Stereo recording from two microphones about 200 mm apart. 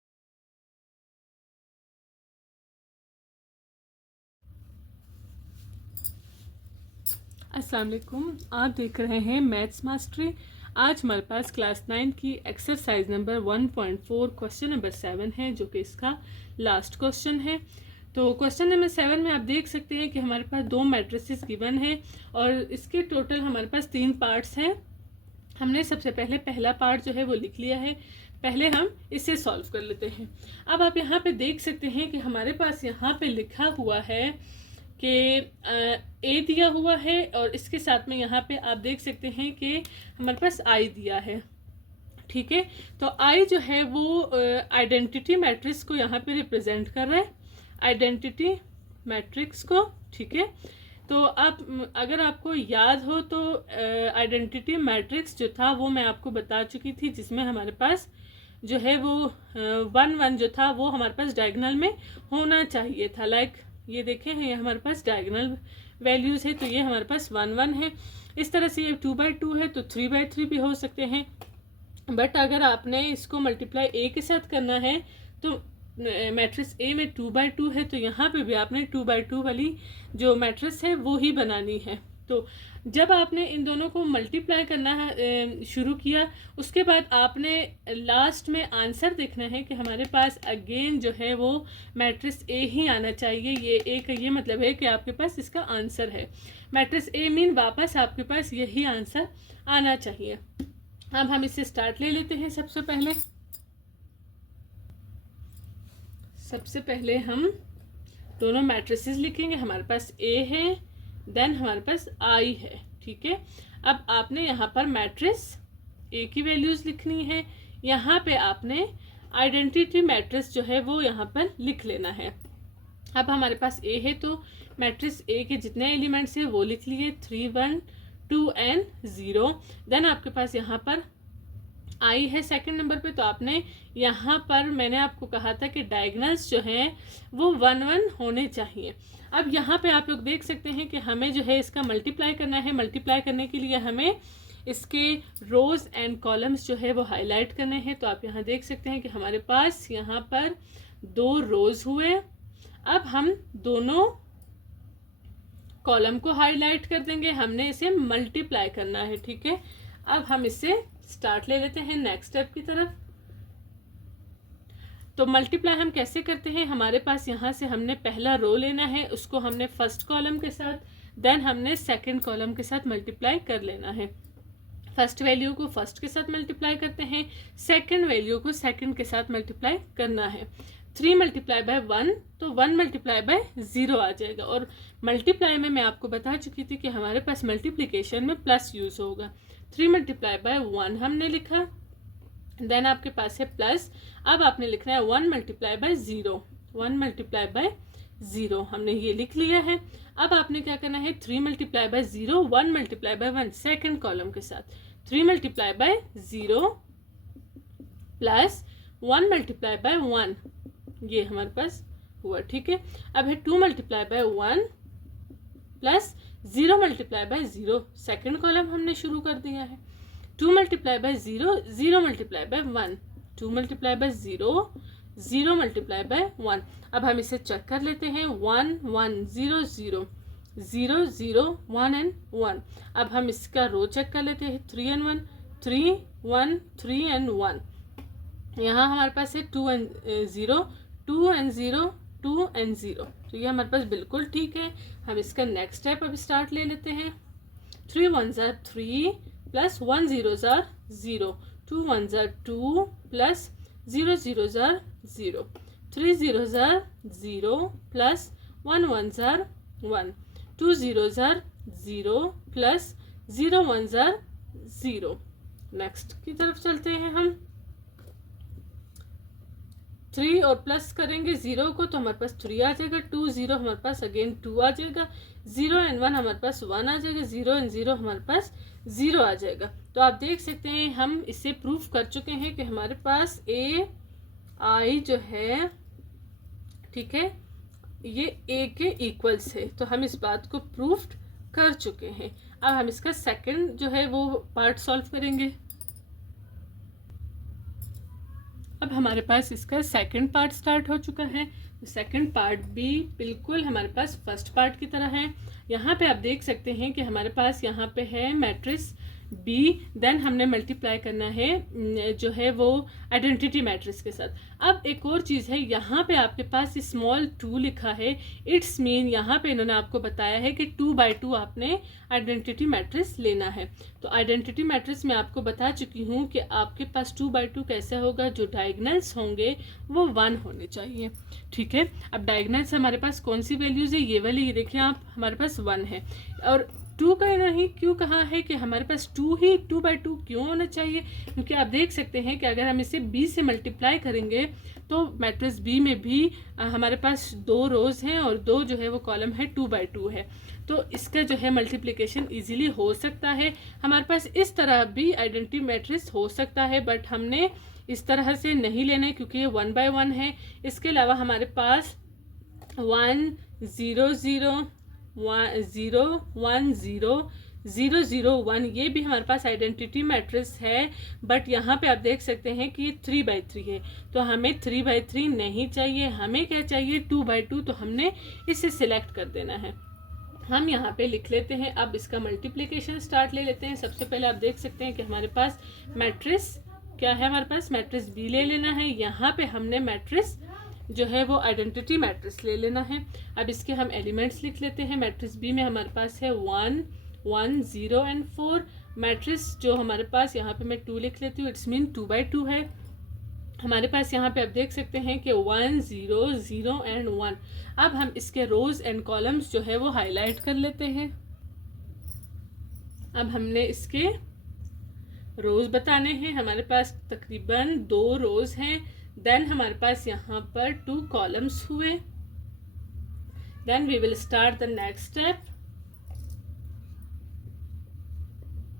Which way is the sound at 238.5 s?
30° right (ahead or behind).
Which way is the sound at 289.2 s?
30° right (ahead or behind).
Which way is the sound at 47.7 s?
30° right (ahead or behind).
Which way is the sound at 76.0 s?
40° right (ahead or behind).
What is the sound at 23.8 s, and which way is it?
Speech, 35° right (ahead or behind).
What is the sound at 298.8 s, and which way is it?
A woman's voice, 35° right (ahead or behind).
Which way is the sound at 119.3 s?
35° right (ahead or behind).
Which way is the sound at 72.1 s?
25° right (ahead or behind).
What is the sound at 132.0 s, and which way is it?
A woman's voice, 35° right (ahead or behind).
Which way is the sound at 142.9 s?
30° right (ahead or behind).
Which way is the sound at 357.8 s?
30° right (ahead or behind).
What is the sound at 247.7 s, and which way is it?
A woman's voice, 35° right (ahead or behind).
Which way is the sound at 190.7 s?
35° right (ahead or behind).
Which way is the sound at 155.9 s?
35° right (ahead or behind).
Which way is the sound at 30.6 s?
40° right (ahead or behind).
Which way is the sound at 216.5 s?
30° right (ahead or behind).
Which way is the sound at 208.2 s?
30° right (ahead or behind).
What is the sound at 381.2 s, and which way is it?
Speech, 40° right (ahead or behind).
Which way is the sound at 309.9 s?
35° right (ahead or behind).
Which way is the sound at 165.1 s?
30° right (ahead or behind).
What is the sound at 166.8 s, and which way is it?
A woman's voice, 30° right (ahead or behind).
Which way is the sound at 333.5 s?
35° right (ahead or behind).